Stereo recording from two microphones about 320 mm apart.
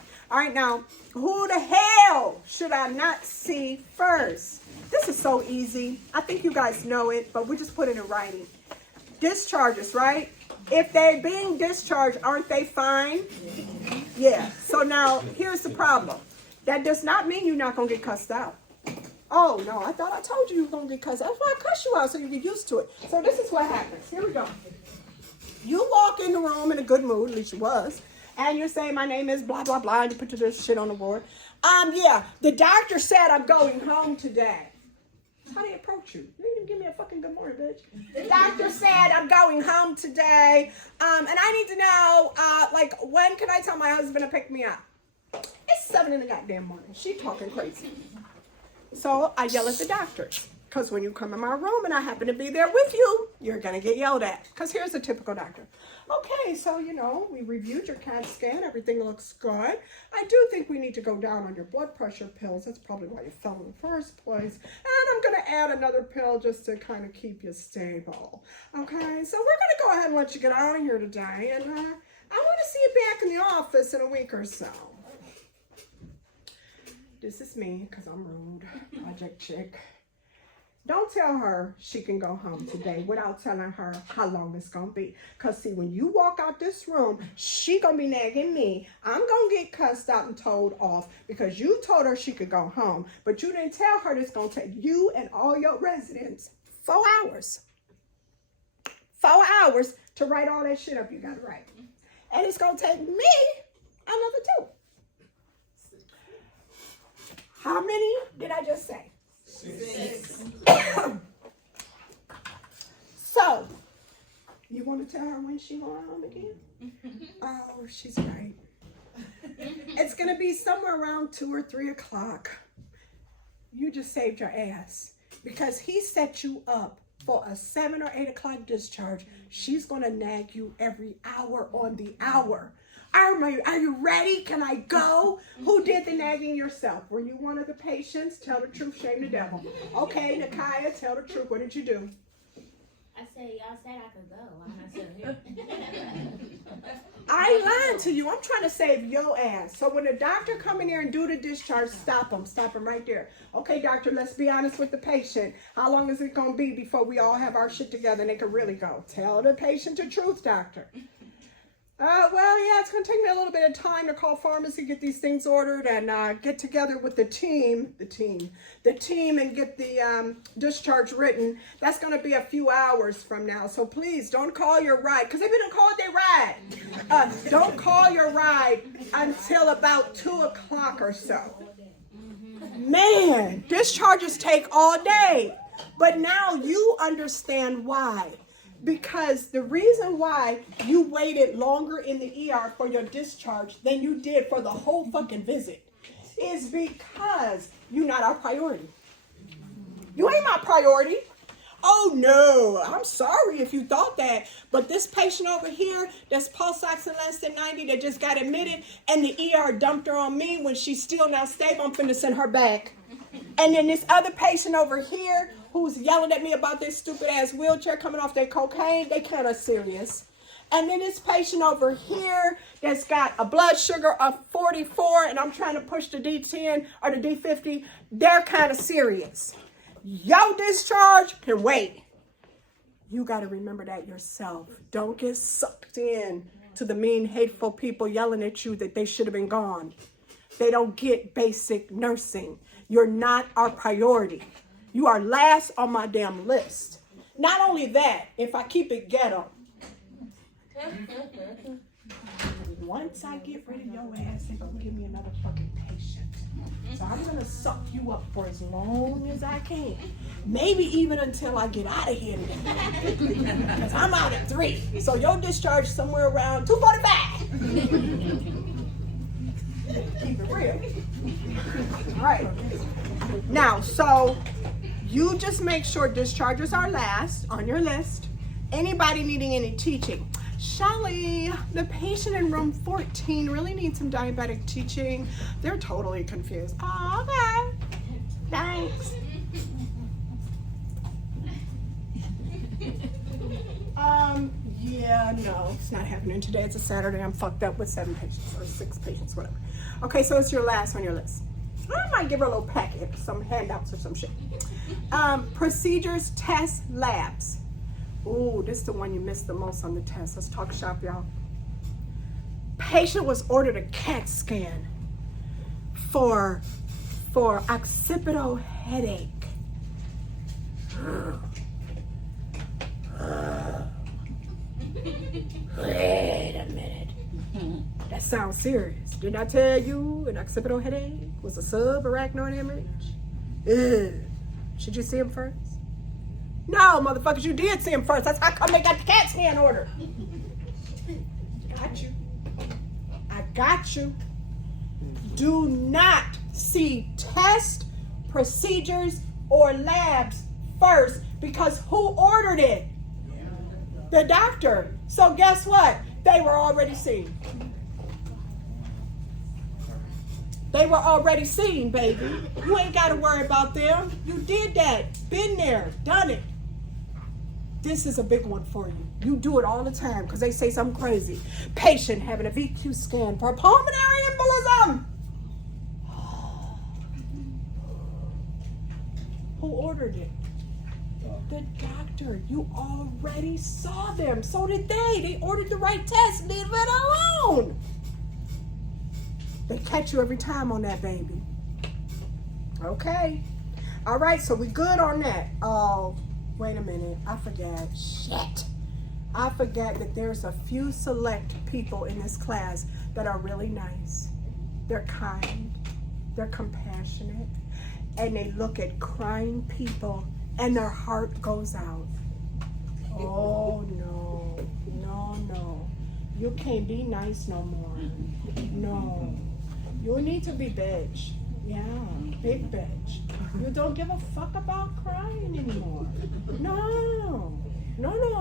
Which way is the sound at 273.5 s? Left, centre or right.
Centre.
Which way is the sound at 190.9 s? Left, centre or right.
Centre.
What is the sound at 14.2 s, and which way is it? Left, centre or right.
A woman's voice, centre.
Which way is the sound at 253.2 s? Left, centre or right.
Left.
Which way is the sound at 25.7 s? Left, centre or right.
Centre.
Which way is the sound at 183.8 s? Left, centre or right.
Centre.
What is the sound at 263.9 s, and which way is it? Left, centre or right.
A woman's voice, centre.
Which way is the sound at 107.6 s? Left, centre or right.
Centre.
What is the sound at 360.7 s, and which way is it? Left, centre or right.
A woman's voice, centre.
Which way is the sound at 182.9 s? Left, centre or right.
Centre.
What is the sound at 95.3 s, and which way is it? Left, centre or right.
A woman's voice, left.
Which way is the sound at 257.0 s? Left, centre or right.
Left.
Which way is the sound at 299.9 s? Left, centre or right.
Centre.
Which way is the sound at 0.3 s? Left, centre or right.
Centre.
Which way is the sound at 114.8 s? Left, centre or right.
Left.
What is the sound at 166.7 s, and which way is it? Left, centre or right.
Speech, left.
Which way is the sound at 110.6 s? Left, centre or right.
Centre.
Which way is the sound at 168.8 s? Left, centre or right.
Left.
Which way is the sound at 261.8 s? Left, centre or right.
Centre.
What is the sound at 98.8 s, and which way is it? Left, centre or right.
A woman's voice, left.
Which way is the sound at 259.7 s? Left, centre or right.
Left.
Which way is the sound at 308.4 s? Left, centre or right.
Centre.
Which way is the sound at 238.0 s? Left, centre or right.
Centre.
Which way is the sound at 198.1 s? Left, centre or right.
Centre.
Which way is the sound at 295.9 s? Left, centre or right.
Right.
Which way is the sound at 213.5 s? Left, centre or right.
Centre.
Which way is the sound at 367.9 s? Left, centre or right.
Centre.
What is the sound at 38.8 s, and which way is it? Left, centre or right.
A child's voice, left.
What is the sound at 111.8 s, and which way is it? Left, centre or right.
Dog, centre.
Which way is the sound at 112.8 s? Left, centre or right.
Centre.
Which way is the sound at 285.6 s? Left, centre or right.
Centre.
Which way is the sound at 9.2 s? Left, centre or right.
Centre.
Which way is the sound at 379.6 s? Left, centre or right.
Left.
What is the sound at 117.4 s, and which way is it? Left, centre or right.
A woman's voice, left.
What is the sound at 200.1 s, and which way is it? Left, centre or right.
A woman's voice, centre.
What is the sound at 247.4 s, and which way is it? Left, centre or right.
A woman's voice, centre.